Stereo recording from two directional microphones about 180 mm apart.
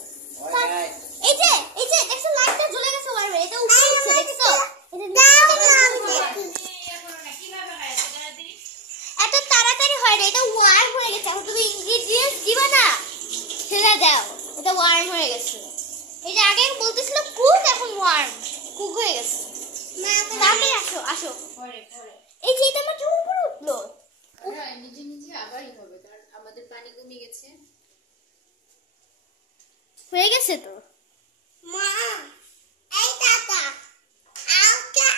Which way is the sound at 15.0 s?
15° left (ahead or behind).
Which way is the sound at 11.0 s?
30° left (ahead or behind).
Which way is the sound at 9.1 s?
15° left (ahead or behind).